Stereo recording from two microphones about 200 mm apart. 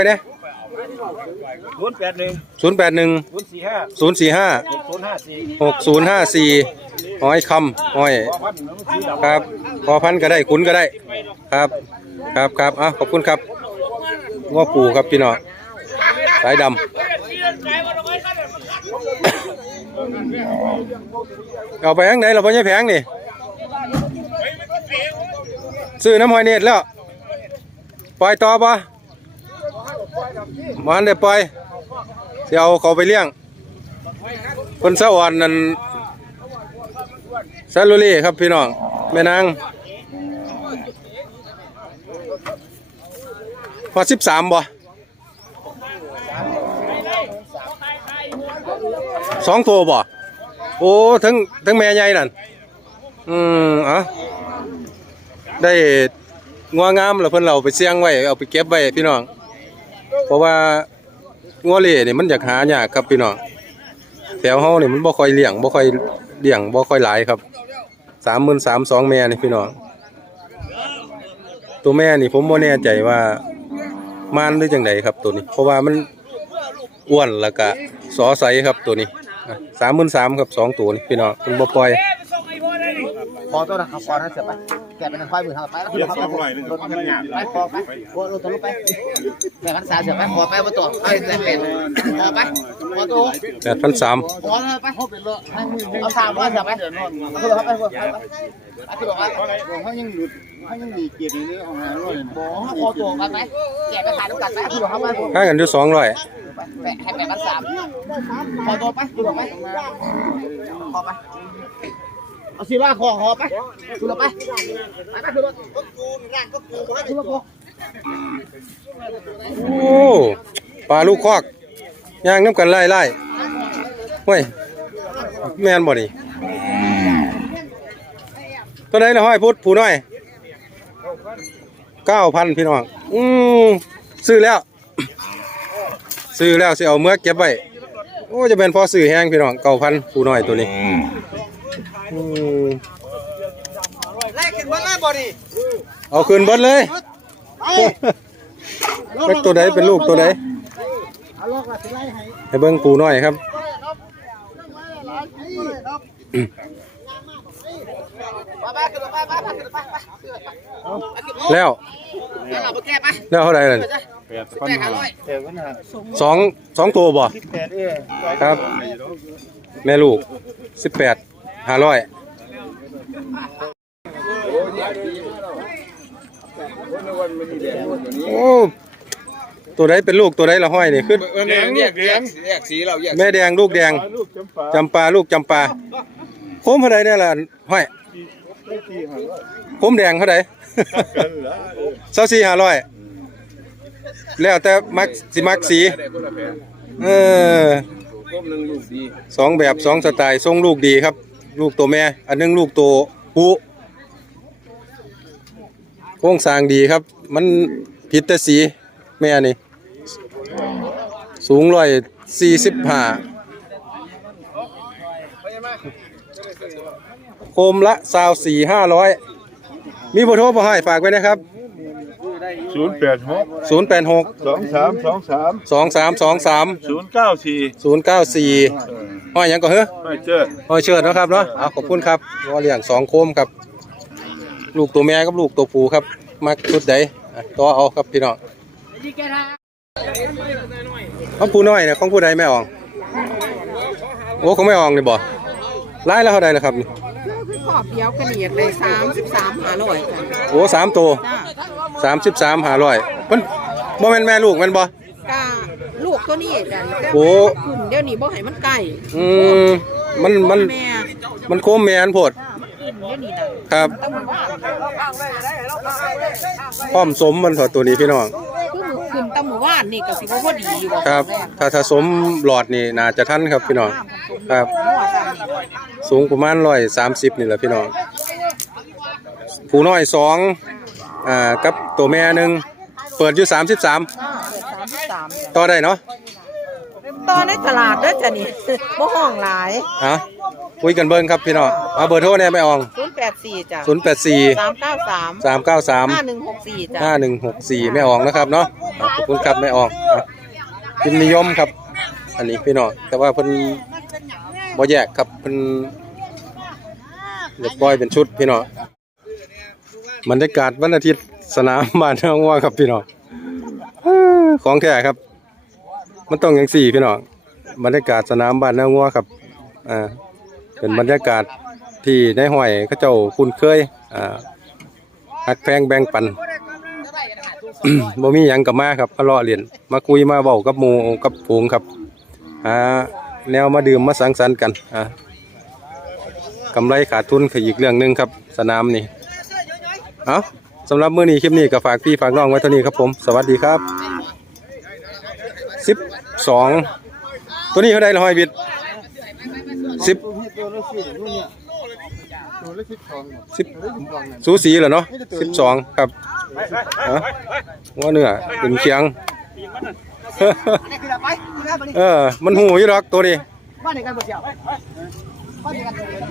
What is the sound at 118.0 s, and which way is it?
Speech, 65° right (ahead or behind).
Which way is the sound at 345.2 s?
55° left (ahead or behind).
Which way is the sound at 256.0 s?
50° right (ahead or behind).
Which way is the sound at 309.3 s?
45° left (ahead or behind).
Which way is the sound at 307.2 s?
Centre (ahead or behind).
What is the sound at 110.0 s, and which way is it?
Speech, 60° right (ahead or behind).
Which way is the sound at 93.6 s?
Centre (ahead or behind).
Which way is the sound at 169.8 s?
5° right (ahead or behind).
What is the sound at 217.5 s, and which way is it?
Speech, 5° right (ahead or behind).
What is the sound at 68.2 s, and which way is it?
Speech, 15° right (ahead or behind).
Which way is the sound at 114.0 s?
20° right (ahead or behind).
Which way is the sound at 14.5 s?
5° right (ahead or behind).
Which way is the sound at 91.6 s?
55° left (ahead or behind).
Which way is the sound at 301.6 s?
60° right (ahead or behind).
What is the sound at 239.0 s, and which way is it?
Speech, 55° left (ahead or behind).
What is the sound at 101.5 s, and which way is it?
Speech, 20° left (ahead or behind).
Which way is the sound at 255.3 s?
50° right (ahead or behind).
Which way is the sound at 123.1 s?
55° right (ahead or behind).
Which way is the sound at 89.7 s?
40° left (ahead or behind).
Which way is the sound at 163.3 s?
10° right (ahead or behind).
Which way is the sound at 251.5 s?
25° right (ahead or behind).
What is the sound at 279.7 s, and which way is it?
A woman's voice, 10° right (ahead or behind).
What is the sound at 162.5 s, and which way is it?
Speech, 50° right (ahead or behind).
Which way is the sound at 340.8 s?
5° right (ahead or behind).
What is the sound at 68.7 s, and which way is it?
Speech, 15° right (ahead or behind).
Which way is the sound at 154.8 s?
10° right (ahead or behind).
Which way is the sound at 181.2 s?
40° left (ahead or behind).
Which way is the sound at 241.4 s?
10° left (ahead or behind).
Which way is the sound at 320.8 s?
10° right (ahead or behind).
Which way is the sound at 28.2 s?
10° right (ahead or behind).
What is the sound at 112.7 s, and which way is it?
Speech, 30° right (ahead or behind).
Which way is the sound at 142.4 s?
15° left (ahead or behind).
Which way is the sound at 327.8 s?
10° right (ahead or behind).